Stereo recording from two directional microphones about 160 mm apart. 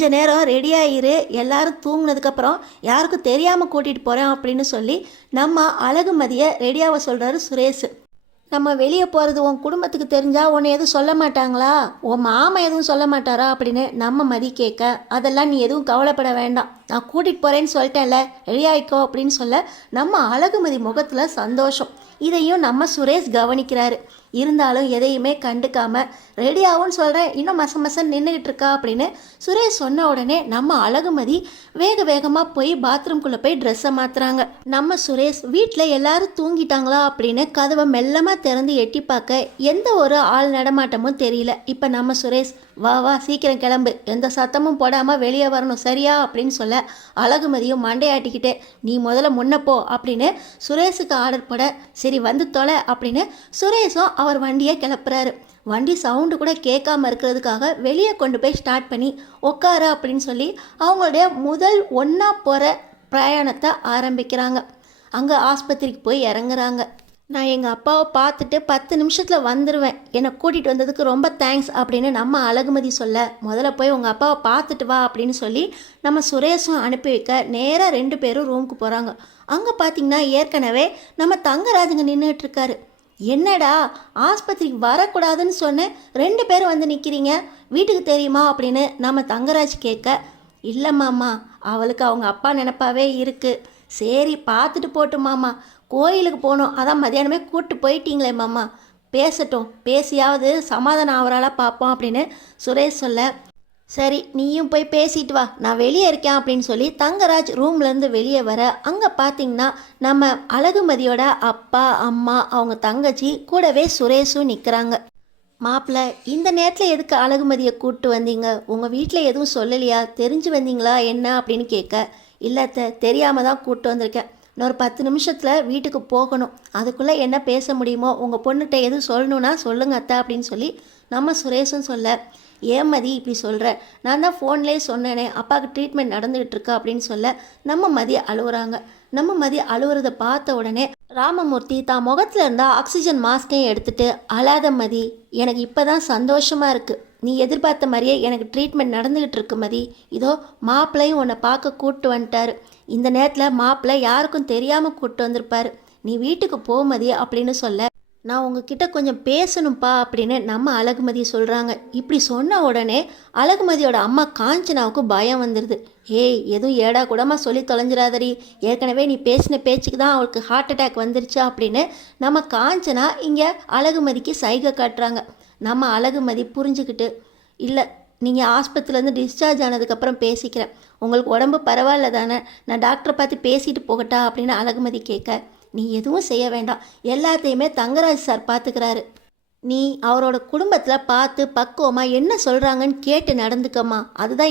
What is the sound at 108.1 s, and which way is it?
A woman's voice, 40° right (ahead or behind).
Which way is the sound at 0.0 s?
50° right (ahead or behind).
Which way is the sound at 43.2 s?
40° right (ahead or behind).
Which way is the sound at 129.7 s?
45° right (ahead or behind).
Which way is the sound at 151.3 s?
40° right (ahead or behind).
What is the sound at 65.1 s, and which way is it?
A woman's voice, 35° right (ahead or behind).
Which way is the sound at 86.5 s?
35° right (ahead or behind).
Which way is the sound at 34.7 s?
35° right (ahead or behind).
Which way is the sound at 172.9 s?
30° right (ahead or behind).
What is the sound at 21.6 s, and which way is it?
A woman's voice, 25° right (ahead or behind).